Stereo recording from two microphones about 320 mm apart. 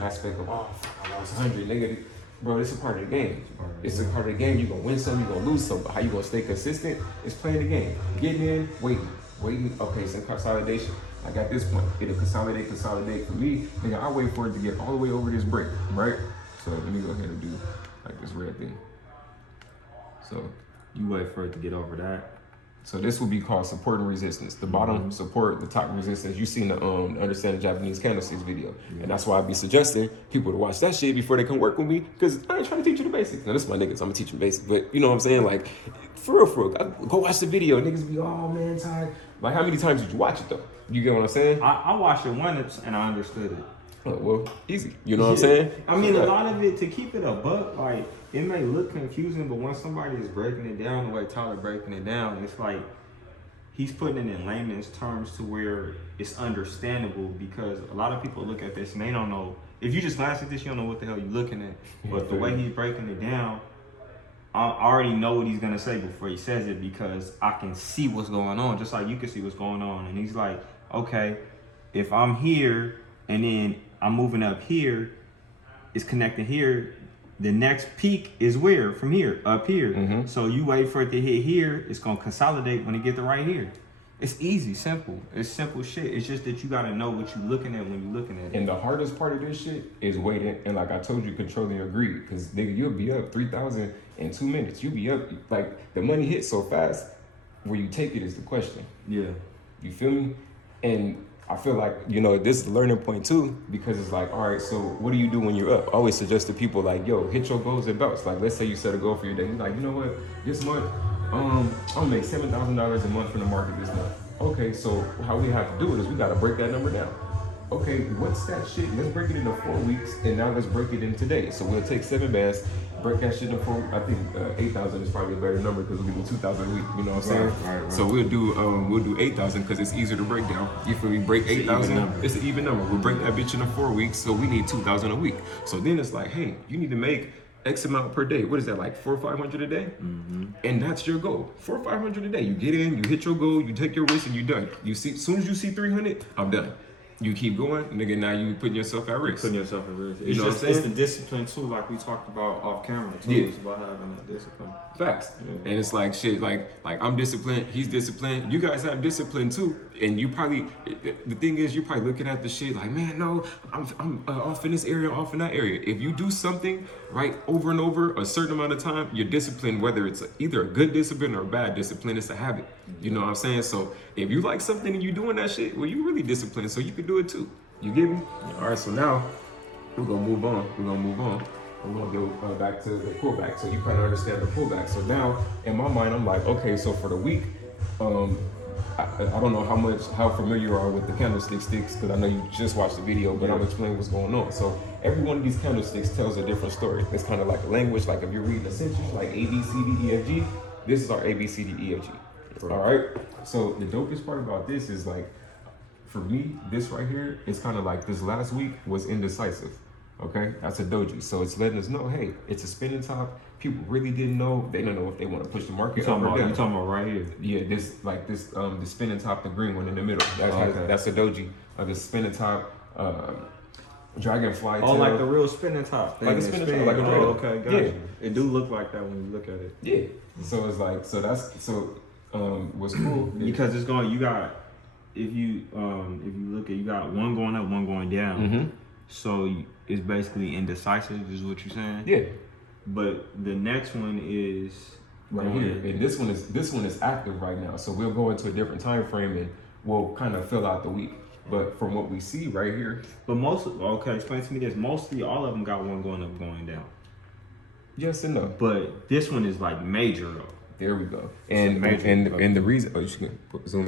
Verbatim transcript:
aspect of, oh, fuck, I lost one hundred negative. Bro, it's a part of the game. It's a part of the game. You're going to win some, you're going to lose some. But how you going to stay consistent is playing the game. Getting in, waiting, waiting. Okay, some consolidation. I got this point. It'll consolidate, consolidate. For me, nigga, I wait for it to get all the way over this break, right? So let me go ahead and do like this red thing. So you wait for it to get over that. So this will be called support and resistance. The bottom mm-hmm. support, the top resistance. You've seen the um Understanding Japanese Candlesticks video. Yeah. And that's why I be suggesting people to watch that shit before they come work with me, because I ain't trying to teach you the basics. Now this is my niggas, I'm gonna teach them basics. But you know what I'm saying? Like, for real, for real, go watch the video. Niggas be, oh man, Ty. Like, how many times did you watch it though? You get what I'm saying? I, I watched it once and I understood it. Oh, well, easy. You know what yeah. I'm saying? I mean, a lot of it, to keep it a buck, like, it may look confusing, but when somebody is breaking it down the way Tyler breaking it down, it's like he's putting it in layman's terms to where it's understandable, because a lot of people look at this and they don't know. If you just glance at this, you don't know what the hell you're looking at. But the way he's breaking it down, I already know what he's going to say before he says it, because I can see what's going on, just like you can see what's going on. And he's like, okay, if I'm here and then I'm moving up here, it's connecting here, the next peak is where? From here, up here. Mm-hmm. So you wait for it to hit here, it's gonna consolidate when it get to right here. It's easy, simple. It's simple shit. It's just that you gotta know what you're looking at when you're looking at it. And the hardest part of this shit is waiting, and like I told you, controlling your greed. Because nigga, you'll be up three thousand in two minutes. You'll be up, like the money hits so fast, where you take it is the question. Yeah. You feel me? And I feel like, you know, this is the learning point too, because it's like, all right, so what do you do when you're up? I always suggest to people like, yo, hit your goals and belts. Like, let's say you set a goal for your day. You're like, you know what, this month, um, I'll make seven thousand dollars a month from the market this month. Okay, so how we have to do it is we got to break that number down. Okay, what's that shit? Let's break it into four weeks, and now let's break it in today. So we'll take seven bands, break that shit into four. I think uh, eight thousand is probably a better number, because we'll do two thousand a week. You know what I'm saying? Right, right, right. So we'll do um, we'll do eight thousand because it's easier to break down. If we break eight thousand, it's an even number. We'll break that bitch into four weeks, so we need two thousand a week. So then it's like, hey, you need to make X amount per day. What is that, like four or five hundred a day? Mm-hmm. And that's your goal. Four or five hundred a day. You get in, you hit your goal, you take your risk, and you're done. You see, as soon as you see three hundred, I'm done. You keep going, nigga, now you putting yourself at risk. You're putting yourself at risk. It's you know just, what I'm saying? It's the discipline too, like we talked about off camera too. Yeah. It's about having that discipline. Facts. Yeah. And it's like shit, like like I'm disciplined, he's disciplined, you guys have discipline too. And you probably, the thing is, you're probably looking at the shit like, man, no, I'm, I'm uh, off in this area, off in that area. If you do something right over and over a certain amount of time, you're disciplined, whether it's either a good discipline or a bad discipline, it's a habit. You know what I'm saying? So if you like something and you doing that shit, well, you really disciplined, so you can do it too. You get me? All right, so now we're gonna move on. We're gonna move on. We're gonna go uh, back to the pullback, so you kind of understand the pullback. So now, in my mind, I'm like, okay, so for the week, um, I, I don't know how much, how familiar you are with the candlestick sticks, because I know you just watched the video, but yeah. I'm explaining what's going on. So every one of these candlesticks tells a different story. It's kind of like a language, like if you're reading a sentence, like A, B, C, D, E, F, G, this is our A, B, C, D, E, F, G. Right. All right. So the dopest part about this is like, for me, this right here, it's kind of like this last week was indecisive. Okay, that's a doji. So it's letting us know, hey, it's a spinning top. People really didn't know. They don't know if they want to push the market up or down. You're talking about right here? Yeah, this like this um the spinning top, the green one in the middle. That's oh, okay. That's a doji of the spinning top. Uh, Dragonfly. Oh, tail. Like the real spinning top. Like a spinning top, like a dragon. Oh, okay, got yeah. you. It do look like that when you look at it. Yeah. Mm-hmm. So it's like, so that's so um what's cool because it's going. You got if you um if you look at you got one going up, one going down. Mm-hmm. So you, it's basically indecisive, is what you're saying. Yeah. But the next one is right um, here, and this one is this one is active right now. So we'll go into a different time frame and we'll kind of fill out the week. But from what we see right here, but most okay, explain to me this. Mostly all of them got one going up, going down. Yes and no. But this one is like major though. There we go. And major and and, and the reason. Oh, you should zoom in.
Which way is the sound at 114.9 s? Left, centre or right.
Centre.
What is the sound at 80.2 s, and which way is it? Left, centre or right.
Speech, centre.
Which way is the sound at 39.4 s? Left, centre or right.
Centre.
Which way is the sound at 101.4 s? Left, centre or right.
Left.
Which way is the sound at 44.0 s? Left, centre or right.
Left.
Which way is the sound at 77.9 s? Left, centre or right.
Centre.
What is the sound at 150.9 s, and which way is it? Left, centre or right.
A man's voice, centre.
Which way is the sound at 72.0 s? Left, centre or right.
Centre.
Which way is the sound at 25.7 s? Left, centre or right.
Left.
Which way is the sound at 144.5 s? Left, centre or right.
Centre.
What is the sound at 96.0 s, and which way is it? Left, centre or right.
Speech, left.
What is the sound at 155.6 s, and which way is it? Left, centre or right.
Speech, centre.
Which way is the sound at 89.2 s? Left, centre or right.
Left.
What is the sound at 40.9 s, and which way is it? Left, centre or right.
A man's voice, left.